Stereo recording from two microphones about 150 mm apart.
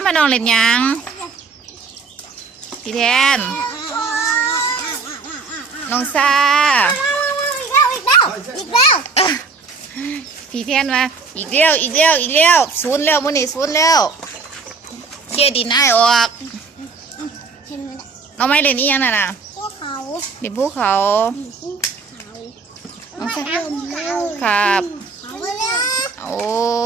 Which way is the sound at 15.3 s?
40° left (ahead or behind).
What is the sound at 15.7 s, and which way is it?
Speech, 20° left (ahead or behind).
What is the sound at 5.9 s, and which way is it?
Speech, 10° left (ahead or behind).